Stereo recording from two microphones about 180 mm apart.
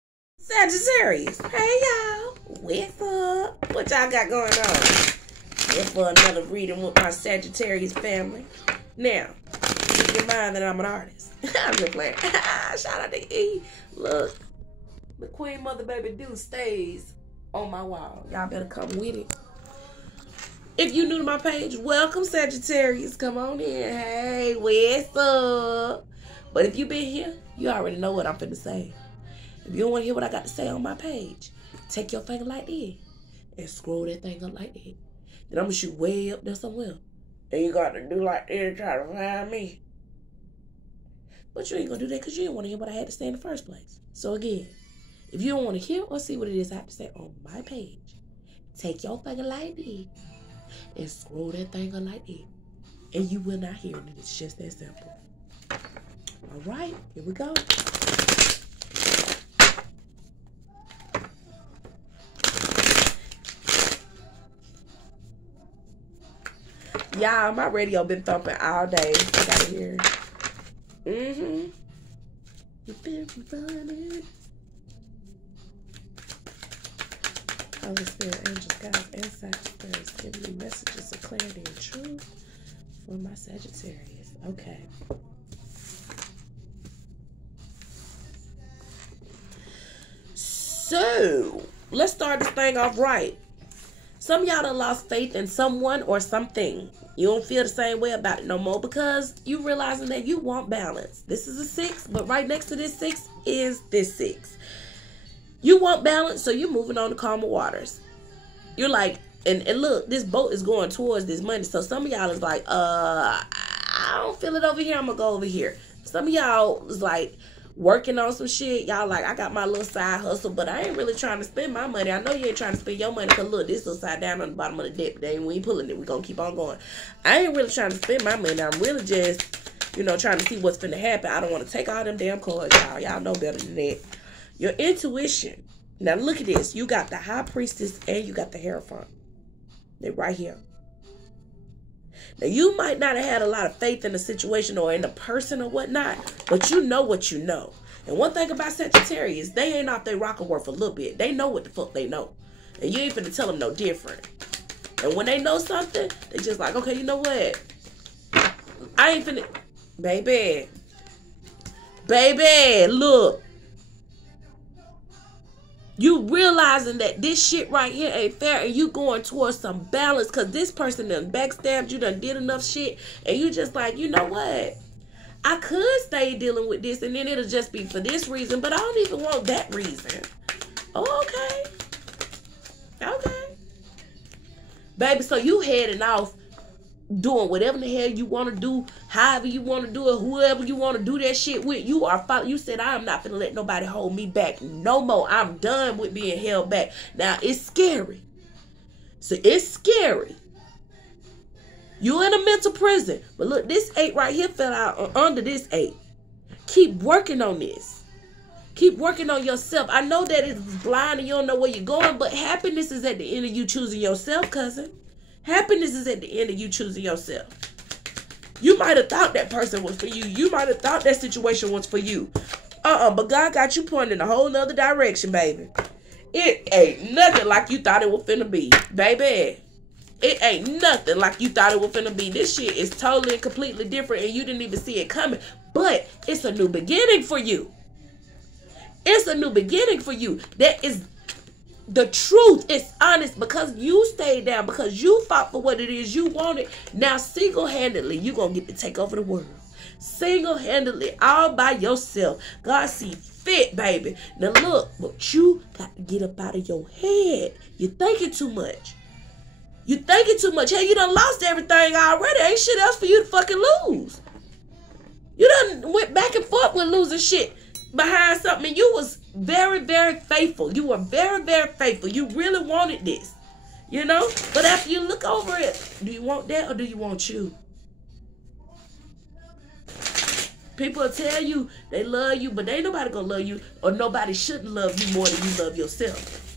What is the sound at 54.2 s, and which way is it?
Speech, 5° left (ahead or behind).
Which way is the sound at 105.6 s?
10° right (ahead or behind).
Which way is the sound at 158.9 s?
Centre (ahead or behind).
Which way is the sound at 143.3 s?
5° left (ahead or behind).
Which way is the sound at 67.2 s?
10° left (ahead or behind).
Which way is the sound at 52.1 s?
Centre (ahead or behind).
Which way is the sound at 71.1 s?
15° left (ahead or behind).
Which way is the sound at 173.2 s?
Centre (ahead or behind).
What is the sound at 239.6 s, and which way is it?
A woman's voice, centre (ahead or behind).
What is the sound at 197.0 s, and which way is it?
Speech, 15° right (ahead or behind).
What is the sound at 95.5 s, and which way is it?
Speech, 5° right (ahead or behind).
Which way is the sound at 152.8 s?
5° right (ahead or behind).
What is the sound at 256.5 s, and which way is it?
Speech, 35° right (ahead or behind).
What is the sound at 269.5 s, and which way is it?
A woman's voice, centre (ahead or behind).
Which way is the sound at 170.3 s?
Centre (ahead or behind).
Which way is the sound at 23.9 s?
Centre (ahead or behind).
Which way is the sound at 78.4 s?
10° right (ahead or behind).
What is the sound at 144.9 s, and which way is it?
Speech, 5° left (ahead or behind).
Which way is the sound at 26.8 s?
Centre (ahead or behind).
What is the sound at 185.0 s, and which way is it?
Speech, centre (ahead or behind).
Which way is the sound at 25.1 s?
Centre (ahead or behind).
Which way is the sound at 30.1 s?
Centre (ahead or behind).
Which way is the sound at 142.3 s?
Centre (ahead or behind).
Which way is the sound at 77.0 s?
10° right (ahead or behind).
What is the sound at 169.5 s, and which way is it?
Speech, 15° right (ahead or behind).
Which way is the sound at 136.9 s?
Centre (ahead or behind).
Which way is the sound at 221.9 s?
15° right (ahead or behind).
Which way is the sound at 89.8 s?
10° left (ahead or behind).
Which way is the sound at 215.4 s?
5° right (ahead or behind).